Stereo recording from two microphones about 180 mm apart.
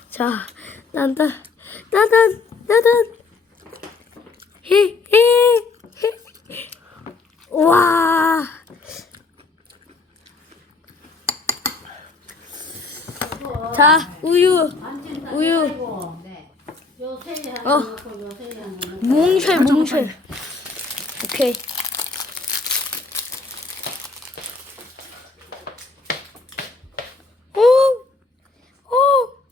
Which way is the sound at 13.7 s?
Centre (ahead or behind).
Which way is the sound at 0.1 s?
10° left (ahead or behind).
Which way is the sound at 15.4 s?
10° left (ahead or behind).